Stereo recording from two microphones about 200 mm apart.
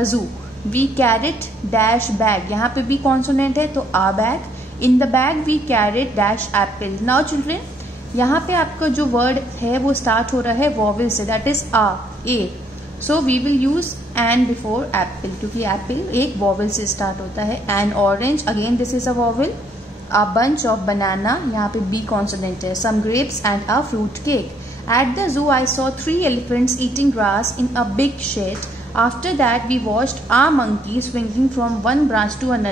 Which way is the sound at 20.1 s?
15° left (ahead or behind).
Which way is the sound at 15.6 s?
10° left (ahead or behind).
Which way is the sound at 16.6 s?
35° left (ahead or behind).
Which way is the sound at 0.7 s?
10° left (ahead or behind).